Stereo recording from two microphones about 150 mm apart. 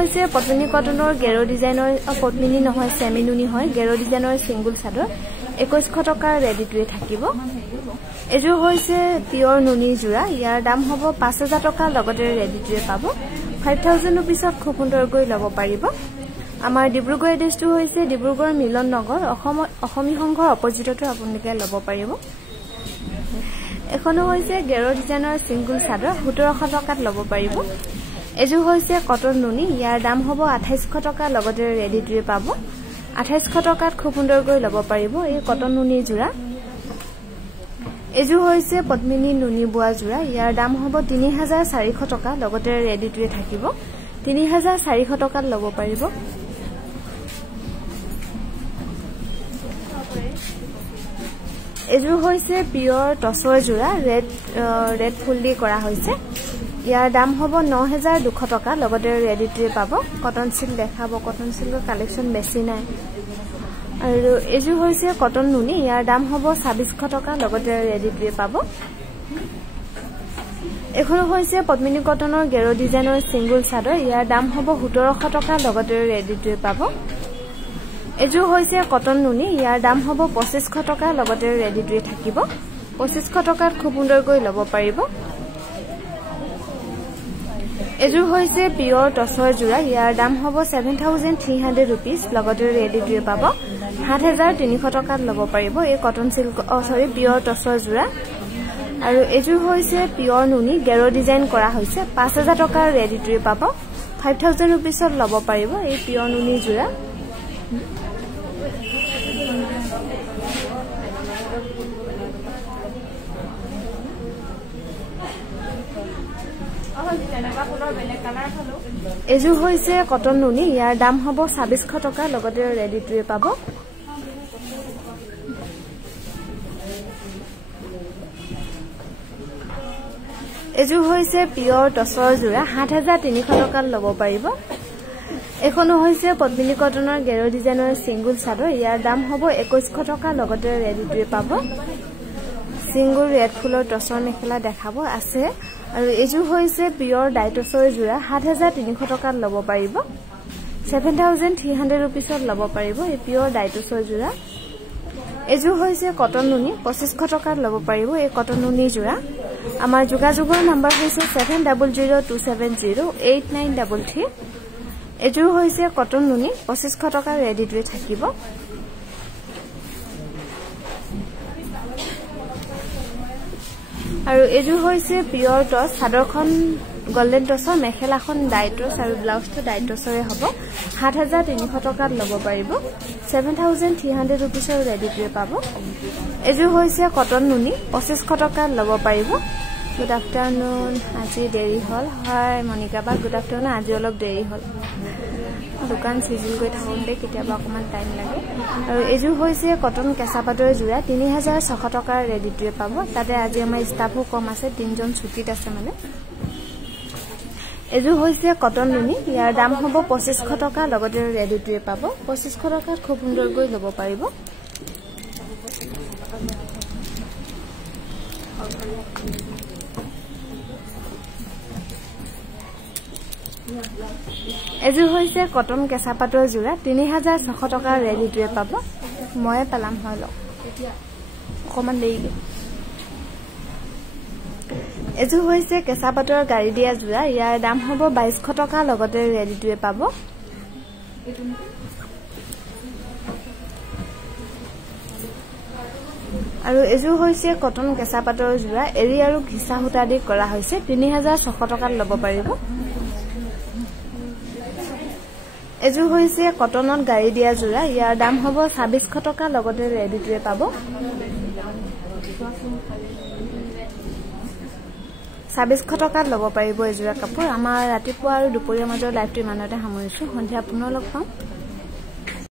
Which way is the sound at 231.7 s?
10° right (ahead or behind).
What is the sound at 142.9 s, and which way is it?
A woman's voice, 15° right (ahead or behind).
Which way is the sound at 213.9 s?
15° right (ahead or behind).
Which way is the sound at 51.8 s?
10° right (ahead or behind).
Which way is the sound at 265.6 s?
15° right (ahead or behind).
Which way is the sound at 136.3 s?
15° right (ahead or behind).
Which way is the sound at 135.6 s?
15° right (ahead or behind).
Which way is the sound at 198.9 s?
15° right (ahead or behind).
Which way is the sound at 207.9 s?
10° right (ahead or behind).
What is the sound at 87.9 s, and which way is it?
A woman's voice, 10° right (ahead or behind).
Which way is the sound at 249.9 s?
15° right (ahead or behind).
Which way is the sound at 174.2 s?
10° right (ahead or behind).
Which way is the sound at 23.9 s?
10° right (ahead or behind).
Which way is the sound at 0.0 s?
10° right (ahead or behind).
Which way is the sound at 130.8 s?
15° right (ahead or behind).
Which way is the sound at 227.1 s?
10° right (ahead or behind).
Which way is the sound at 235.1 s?
15° right (ahead or behind).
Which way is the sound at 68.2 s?
15° right (ahead or behind).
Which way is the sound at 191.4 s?
15° right (ahead or behind).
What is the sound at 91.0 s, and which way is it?
A woman's voice, 15° right (ahead or behind).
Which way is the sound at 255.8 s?
15° right (ahead or behind).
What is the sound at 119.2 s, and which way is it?
A woman's voice, 15° right (ahead or behind).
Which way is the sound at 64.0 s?
10° right (ahead or behind).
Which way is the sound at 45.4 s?
15° right (ahead or behind).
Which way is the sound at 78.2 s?
10° right (ahead or behind).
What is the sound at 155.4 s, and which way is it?
A woman's voice, 15° right (ahead or behind).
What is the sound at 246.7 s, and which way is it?
A woman's voice, 15° right (ahead or behind).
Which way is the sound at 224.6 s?
10° right (ahead or behind).